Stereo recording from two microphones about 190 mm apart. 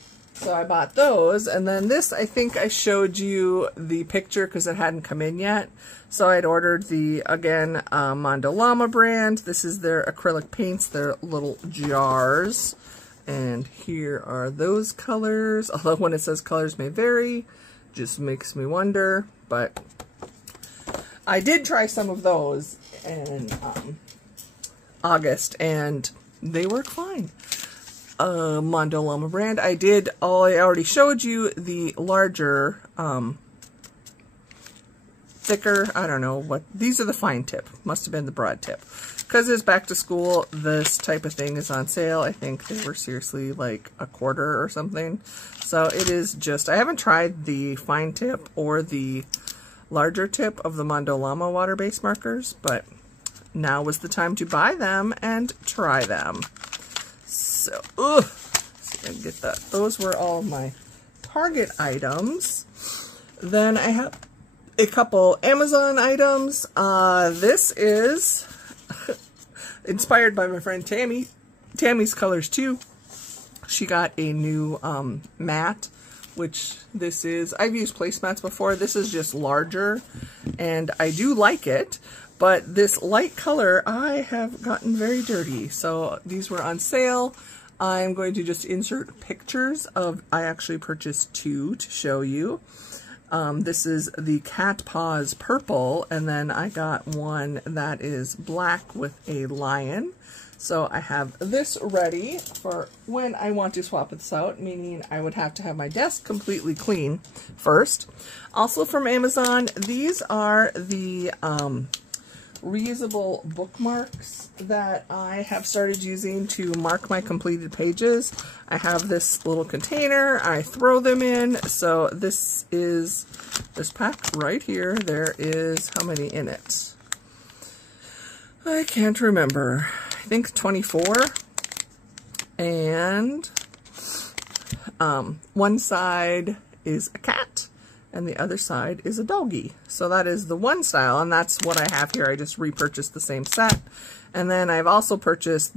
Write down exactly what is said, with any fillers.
So I bought those, and then this, I think I showed you the picture because it hadn't come in yet. So I'd ordered the, again, uh, Mondo Llama brand. This is their acrylic paints, their little jars. And here are those colors. Although when it says colors may vary, just makes me wonder. But I did try some of those in um, August, and they work fine. Uh, Mondo Llama brand. I did, all I already showed you the larger, um, thicker, I don't know what, these are the fine tip. Must have been the broad tip. Because it's back to school, this type of thing is on sale. I think they were seriously like a quarter or something. So it is just, I haven't tried the fine tip or the larger tip of the Mondo Llama water-based markers, but now was the time to buy them and try them. So, ugh, see if I can get that. Those were all of my Target items. Then I have a couple Amazon items. Uh, this is inspired by my friend Tammy. Tammy's Colors too. She got a new um, mat, which this is, I've used placemats before. This is just larger, and I do like it. But this light color, I have gotten very dirty. So these were on sale. I'm going to just insert pictures of, I actually purchased two to show you. Um, this is the Cat Paws Purple, and then I got one that is black with a lion. So I have this ready for when I want to swap this out, meaning I would have to have my desk completely clean first. Also from Amazon, these are the um, reusable bookmarks that I have started using to mark my completed pages. I have this little container, I throw them in. So this is this pack right here. There is how many in it? I can't remember. I think twenty-four. And um, one side is a cat and the other side is a doggy. So that is the one style, and that's what I have here. I just repurchased the same set. And then I've also purchased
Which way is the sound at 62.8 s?
20° left (ahead or behind).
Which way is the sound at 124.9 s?
10° left (ahead or behind).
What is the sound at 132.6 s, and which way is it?
A woman's voice, 10° left (ahead or behind).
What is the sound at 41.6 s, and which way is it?
Speech, 10° left (ahead or behind).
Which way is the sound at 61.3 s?
25° left (ahead or behind).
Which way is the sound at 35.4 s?
10° left (ahead or behind).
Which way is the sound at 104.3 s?
35° left (ahead or behind).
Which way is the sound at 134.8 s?
15° left (ahead or behind).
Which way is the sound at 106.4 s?
10° left (ahead or behind).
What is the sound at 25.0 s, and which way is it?
Speech, 10° left (ahead or behind).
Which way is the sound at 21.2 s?
15° left (ahead or behind).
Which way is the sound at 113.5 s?
50° left (ahead or behind).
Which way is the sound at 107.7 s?
20° left (ahead or behind).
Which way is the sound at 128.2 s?
10° left (ahead or behind).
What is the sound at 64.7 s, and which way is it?
Speech, 25° left (ahead or behind).